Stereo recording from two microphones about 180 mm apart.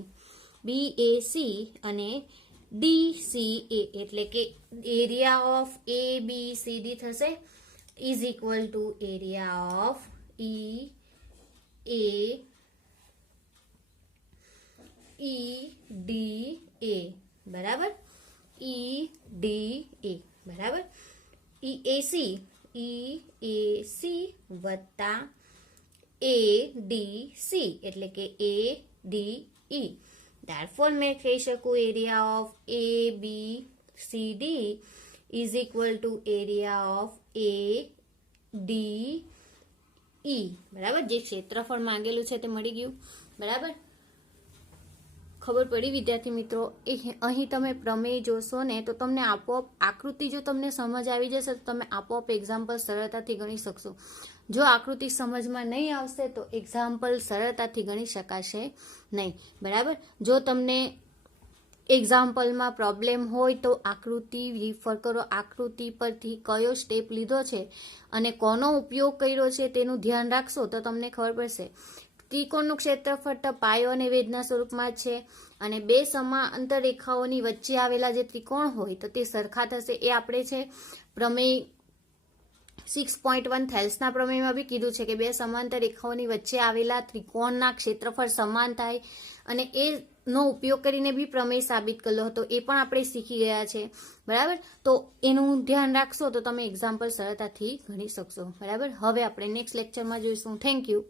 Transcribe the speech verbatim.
B A C અને D C એ એટલે કે area of A B C D થશે is equal to area of E A E D એ બરાબર E D એ બરાબર ઈ A C E A C વત્તા એ D C એટલે કે એ D E therefore મેં કહી શકું area of A B C D is equal to area of A D E બરાબર જે ક્ષેત્રફળ માંગેલું છે તે મળી ગયું બરાબર ખબર પડી વિદ્યાર્થી મિત્રો અહીં તમે પ્રમેય જોશો ને તો તમને આપોઆપ આકૃતિ જો તમને સમજ આવી જશે તો તમે આપોઆપ એક્ઝામ્પલ સરળતાથી ગણી શકશો જો આકૃતિ સમજમાં નહીં આવશે તો એક્ઝામ્પલ સરળતાથી ગણી શકાશે નહીં બરાબર જો તમને એક્ઝામ્પલમાં પ્રોબ્લેમ હોય તો આકૃતિ રિફર કરો આકૃતિ પરથી કયો સ્ટેપ લીધો છે અને કોનો ઉપયોગ કર્યો છે તેનું ધ્યાન રાખશો તો તમને ખબર પડશે ત્રિકોણનું ક્ષેત્રફળ તો પાયો અને વેધના સ્વરૂપમાં જ છે અને બે સમાંતર રેખાઓની વચ્ચે આવેલા જે ત્રિકોણ હોય તો તે સરખા થશે એ આપણે છે પ્રમેય સિક્સ પોઈન્ટ વન થેલ્સના પ્રમેયમાં બી કીધું છે કે બે સમાંતર રેખાઓની વચ્ચે આવેલા ત્રિકોણના ક્ષેત્રફળ સમાન થાય અને એ નો ઉપયોગ કરીને બી પ્રમેય સાબિત કર્યો હતો એ પણ આપણે શીખી ગયા છે બરાબર તો એનું ધ્યાન રાખશો તો તમે એક્ઝામ્પલ સરળતાથી ગણી શકશો બરાબર હવે આપણે નેક્સ્ટ લેક્ચરમાં જોઈશું થેન્ક યુ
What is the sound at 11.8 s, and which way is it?
Speech, 65° right (ahead or behind).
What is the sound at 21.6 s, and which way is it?
A woman's voice, 40° right (ahead or behind).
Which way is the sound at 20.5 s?
45° right (ahead or behind).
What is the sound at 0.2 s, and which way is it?
A woman's voice, 35° right (ahead or behind).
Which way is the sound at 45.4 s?
30° right (ahead or behind).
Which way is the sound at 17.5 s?
45° right (ahead or behind).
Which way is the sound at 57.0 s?
15° right (ahead or behind).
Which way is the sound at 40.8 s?
40° right (ahead or behind).